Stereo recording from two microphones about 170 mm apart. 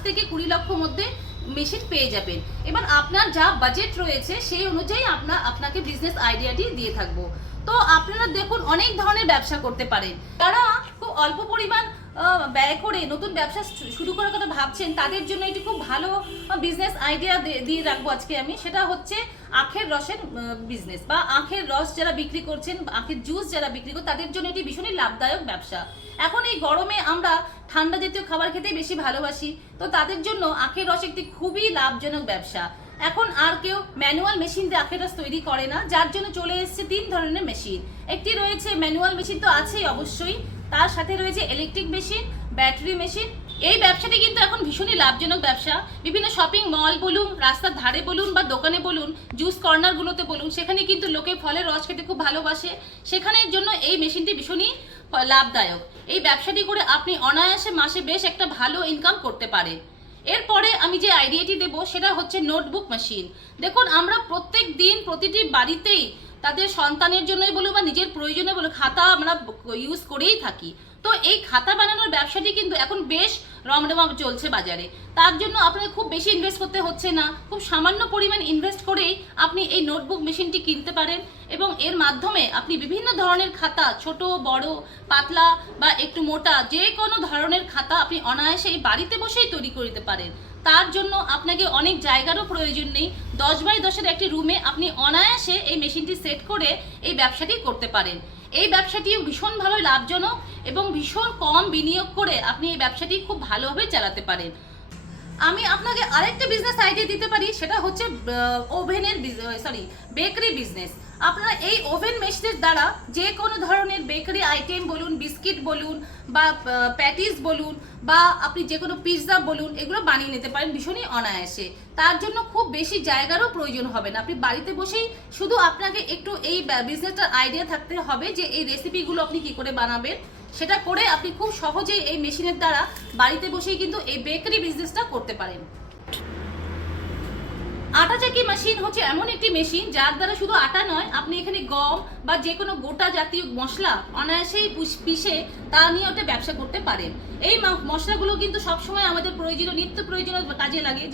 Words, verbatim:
থেকে কুড়ি লক্ষ মধ্যে মেশিন পেয়ে যাবেন। এবার আপনার যা বাজেট রয়েছে সেই অনুযায়ী আপনার আপনাকে বিজনেস আইডিয়াটি দিয়ে থাকবো। তো আপনারা দেখুন অনেক ধরনের ব্যবসা করতে পারেন। যারা খুব অল্প পরিমাণ ব্যয় করে নতুন ব্যবসা শুরু করার কথা ভাবছেন তাদের জন্য এটি খুব ভালো বিজনেস আইডিয়া দিয়ে রাখবো আজকে আমি। সেটা হচ্ছে আখের রসের বিজনেস বা আখের রস যারা বিক্রি করছেন, আখের জুস যারা বিক্রি করছেন তাদের জন্য এটি ভীষণই লাভদায়ক ব্যবসা। এখন এই গরমে আমরা ঠান্ডা জাতীয় খাবার খেতে বেশি ভালোবাসি, তো তাদের জন্য আখের রস একটি খুবই লাভজনক ব্যবসা। এখন আর কেউ ম্যানুয়াল মেশিন দিয়ে আখের রস তৈরি করে না, যার জন্য চলে এসেছে তিন ধরনের মেশিন। একটি রয়েছে ম্যানুয়াল মেশিন, তো আছেই অবশ্যই, তার সাথে রয়েছে ইলেকট্রিক মেশিন, ব্যাটারি মেশিন। এই ব্যবসাটি কিন্তু এখন ভীষণই লাভজনক ব্যবসা। বিভিন্ন শপিং মল বলুন, রাস্তার ধারে বলুন বা দোকানে বলুন, জুস কর্নারগুলোতে বলুন, সেখানে কিন্তু লোকে ফলের রস খেতে খুব ভালোবাসে। সেখানের জন্য এই মেশিনটি ভীষণই লাভদায়ক। এই ব্যবসাটি করে আপনি অনায়াসে মাসে বেশ একটা ভালো ইনকাম করতে পারেন। এরপরে আমি যে আইডিয়াটি দেবো সেটা হচ্ছে নোটবুক মেশিন। দেখুন আমরা প্রত্যেক দিন প্রতিটি বাড়িতেই তাদের সন্তানের জন্যই বলুন বা নিজের প্রয়োজনে বলুন খাতা আমরা ইউজ করেই থাকি। তো এই খাতা বানানোর ব্যবসাটি কিন্তু এখন বেশ রমরমা চলছে বাজারে। তার জন্য আপনাকে খুব বেশি ইনভেস্ট করতে হচ্ছে না, খুব সামান্য পরিমাণ ইনভেস্ট করেই আপনি এই নোটবুক মেশিনটি কিনতে পারেন এবং এর মাধ্যমে আপনি বিভিন্ন ধরনের খাতা, ছোট বড়, পাতলা বা একটু মোটা, যে কোনো ধরনের খাতা আপনি অনায়াসে এই বাড়িতে বসেই তৈরি করতে পারেন। তার জন্য আপনাকে অনেক জায়গারও প্রয়োজন নেই। দশ বাই দশের একটি রুমে আপনি অনায়াসে এই মেশিনটি সেট করে এই ব্যবসাটি করতে পারেন। এই ব্যবসাটিও ভীষণভাবে লাভজনক এবং ভীষণ কম বিনিয়োগ করে আপনি এই ব্যবসাটি খুব ভালোভাবে চালাতে পারেন। আমি আপনাকে আরেকটা বিজনেস আইডিয়া দিতে পারি, সেটা হচ্ছে ওভেনের সরি বেকারি বিজনেস। আপনারা এই ওভেন মেশিনের দ্বারা যে কোনো ধরনের বেকারি আইটেম বলুন, বিস্কিট বলুন বা প্যাটিস বলুন বা আপনি যে কোনো পিৎজা বলুন, এগুলো বানিয়ে নিতে পারেন ভীষণই অনায়াসে। তার জন্য খুব বেশি জায়গারও প্রয়োজন হবে না। আপনি বাড়িতে বসেই শুধু আপনাকে একটু এই বিজনেসটার আইডিয়া থাকতে হবে যে এই রেসিপিগুলো আপনি কি করে বানাবেন, সেটা করে আপনি খুব সহজেই এই মেশিনের দ্বারা বাড়িতে বসেই কিন্তু এই বেকারি বিজনেসটা করতে পারেন। আটা চাকি মেশিন হচ্ছে এমন একটি মেশিন যার দ্বারা শুধু আটা নয়, আপনি এখানে গম বা যে কোনো গোটা জাতীয় মশলা অনায়াসেই পিষে তা নিয়ে ওটা ব্যবসা করতে পারেন। এই মশলাগুলো কিন্তু সবসময় আমাদের প্রয়োজনীয় নিত্য প্রয়োজনীয় কাজে লাগে।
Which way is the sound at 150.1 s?
15° left (ahead or behind).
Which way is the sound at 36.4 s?
10° left (ahead or behind).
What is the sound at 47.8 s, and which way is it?
A woman's voice, 10° left (ahead or behind).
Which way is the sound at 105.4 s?
Centre (ahead or behind).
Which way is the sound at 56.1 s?
50° left (ahead or behind).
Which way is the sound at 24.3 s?
5° left (ahead or behind).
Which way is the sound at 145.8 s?
15° left (ahead or behind).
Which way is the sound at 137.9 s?
10° left (ahead or behind).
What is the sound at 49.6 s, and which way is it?
A woman's voice, 10° left (ahead or behind).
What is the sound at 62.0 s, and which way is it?
A woman's voice, 15° left (ahead or behind).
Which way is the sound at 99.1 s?
15° left (ahead or behind).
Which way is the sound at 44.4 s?
50° left (ahead or behind).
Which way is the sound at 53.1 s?
50° left (ahead or behind).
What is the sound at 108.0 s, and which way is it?
A woman's voice, centre (ahead or behind).